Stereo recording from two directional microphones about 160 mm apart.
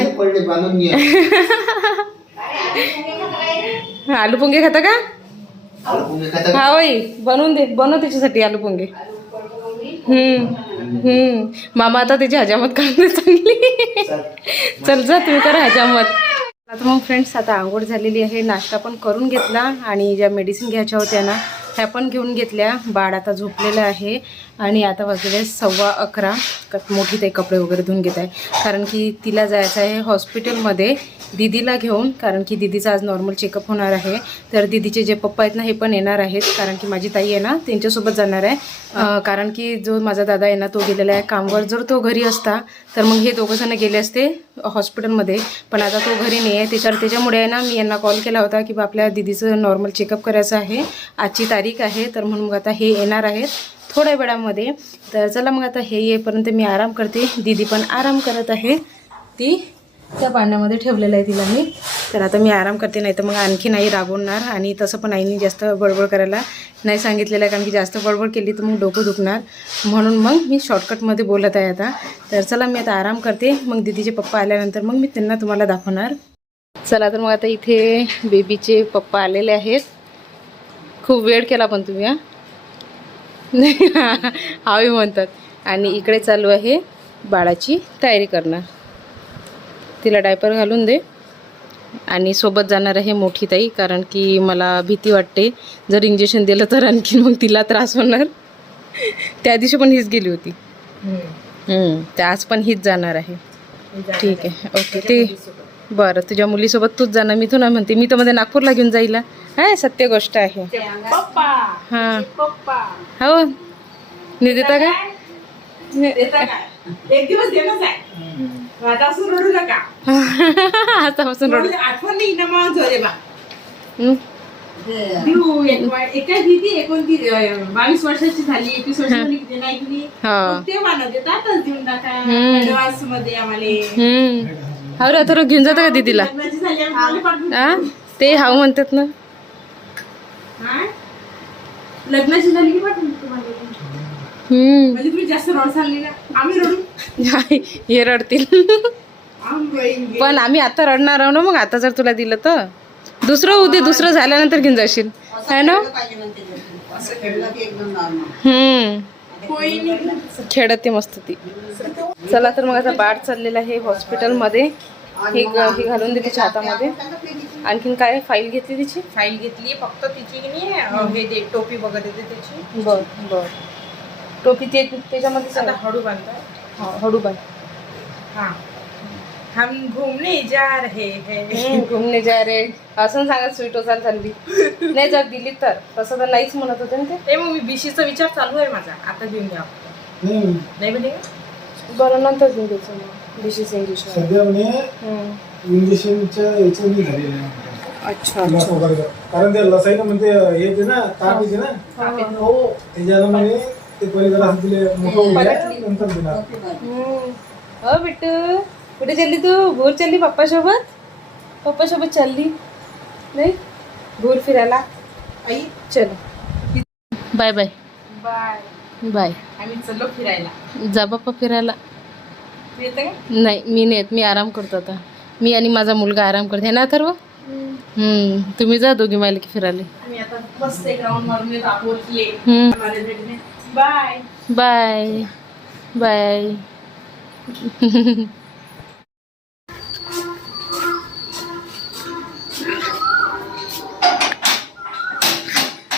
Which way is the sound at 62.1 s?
10° right (ahead or behind).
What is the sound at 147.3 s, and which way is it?
A woman's voice, 15° right (ahead or behind).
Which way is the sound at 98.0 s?
20° right (ahead or behind).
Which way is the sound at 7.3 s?
25° right (ahead or behind).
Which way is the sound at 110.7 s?
45° right (ahead or behind).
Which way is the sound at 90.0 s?
15° right (ahead or behind).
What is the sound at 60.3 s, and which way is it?
Speech, 30° right (ahead or behind).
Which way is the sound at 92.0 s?
20° right (ahead or behind).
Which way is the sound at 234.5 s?
10° right (ahead or behind).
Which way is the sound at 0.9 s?
10° right (ahead or behind).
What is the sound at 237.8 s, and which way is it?
Speech, 15° right (ahead or behind).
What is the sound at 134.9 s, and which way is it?
A woman's voice, 35° right (ahead or behind).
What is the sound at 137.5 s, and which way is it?
A woman's voice, 10° right (ahead or behind).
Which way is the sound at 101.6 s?
15° right (ahead or behind).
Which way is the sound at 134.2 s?
20° right (ahead or behind).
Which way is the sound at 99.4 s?
25° right (ahead or behind).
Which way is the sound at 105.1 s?
20° right (ahead or behind).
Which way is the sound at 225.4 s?
25° right (ahead or behind).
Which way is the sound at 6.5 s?
10° right (ahead or behind).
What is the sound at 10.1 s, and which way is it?
A woman's voice, 5° right (ahead or behind).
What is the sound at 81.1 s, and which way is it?
A woman's voice, 10° right (ahead or behind).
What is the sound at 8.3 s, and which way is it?
A woman's voice, 10° right (ahead or behind).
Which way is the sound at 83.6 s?
10° right (ahead or behind).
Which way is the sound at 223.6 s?
20° right (ahead or behind).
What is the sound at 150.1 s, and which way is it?
A woman's voice, 20° right (ahead or behind).